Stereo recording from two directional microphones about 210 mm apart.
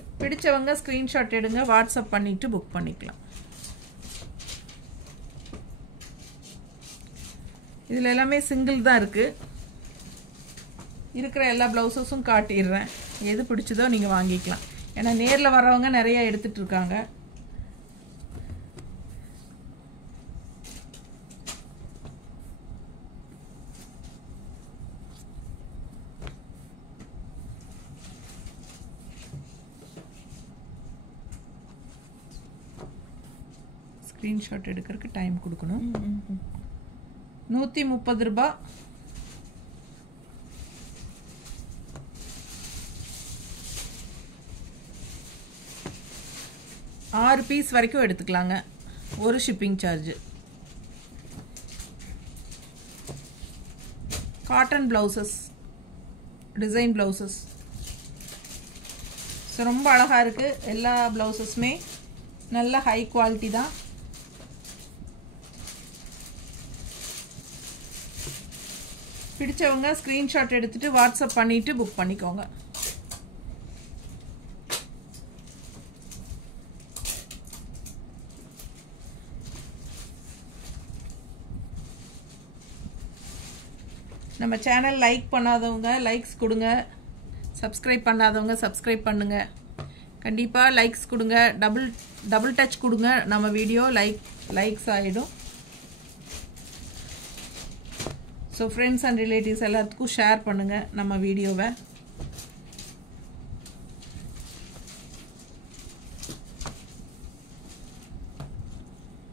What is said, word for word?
பிடிச்சவங்க ஸ்கிரீன்ஷாட் எடுங்க, வாட்ஸ்அப் பண்ணிட்டு புக் பண்ணிக்கலாம். இதில் எல்லாமே சிங்கிள் தான் இருக்குது. இருக்கிற எல்லா ப்ளவுஸஸும் காட்டிடுறேன். எது பிடிச்சதோ நீங்கள் வாங்கிக்கலாம். ஏன்னா நேரில் வரவங்க நிறைய எடுத்துகிட்டு இருக்காங்க. ஸ்க்ரீன்ஷாட் எடுக்கிறதுக்கு டைம் கொடுக்கணும். நூற்றி முப்பது ரூபா. ஆறு பீஸ் வரைக்கும் எடுத்துக்கலாங்க. ஒரு shipping charge. Cotton blouses, design blouses. So ரொம்ப அழகாக இருக்குது. எல்லா ப்ளவுசஸுமே நல்ல ஹை குவாலிட்டி தான். பிடிச்சவங்க ஸ்க்ரீன்ஷாட் எடுத்துகிட்டு வாட்ஸ்அப் பண்ணிவிட்டு புக் பண்ணிக்கோங்க. நம்ம சேனல் லைக் பண்ணாதவங்க லைக்ஸ் கொடுங்க, சப்ஸ்கிரைப் பண்ணாதவங்க சப்ஸ்கிரைப் பண்ணுங்கள். கண்டிப்பாக லைக்ஸ் கொடுங்க, டபுள் டபுள் டச் கொடுங்க. நம்ம வீடியோ லைக் லைக்ஸ் ஆகிடும். ஸோ ஃப்ரெண்ட்ஸ் அண்ட் ரிலேட்டிவ்ஸ் எல்லாத்துக்கும் ஷேர் பண்ணுங்கள் நம்ம வீடியோவை.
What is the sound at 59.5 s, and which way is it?
Speech, 50° right (ahead or behind).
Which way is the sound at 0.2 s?
50° right (ahead or behind).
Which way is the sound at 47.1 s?
50° right (ahead or behind).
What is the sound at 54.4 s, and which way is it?
Speech, 50° right (ahead or behind).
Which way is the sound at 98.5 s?
50° right (ahead or behind).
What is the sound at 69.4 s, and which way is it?
A woman's voice, 45° right (ahead or behind).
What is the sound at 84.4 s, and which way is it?
A woman's voice, 40° right (ahead or behind).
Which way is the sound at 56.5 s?
50° right (ahead or behind).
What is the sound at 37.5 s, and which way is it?
Speech, 40° right (ahead or behind).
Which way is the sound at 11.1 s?
50° right (ahead or behind).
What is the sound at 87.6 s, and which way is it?
Speech, 50° right (ahead or behind).